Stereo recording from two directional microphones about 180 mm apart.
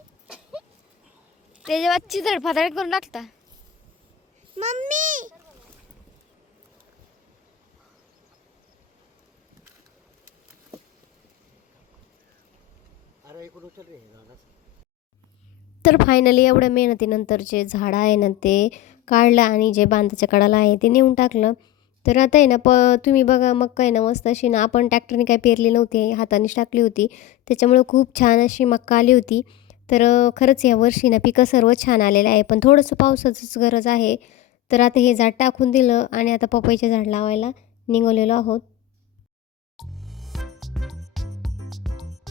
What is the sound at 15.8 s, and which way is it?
A woman's voice, 55° left (ahead or behind).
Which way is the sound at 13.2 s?
15° right (ahead or behind).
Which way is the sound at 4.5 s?
40° right (ahead or behind).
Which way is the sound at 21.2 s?
45° left (ahead or behind).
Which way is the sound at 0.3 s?
5° right (ahead or behind).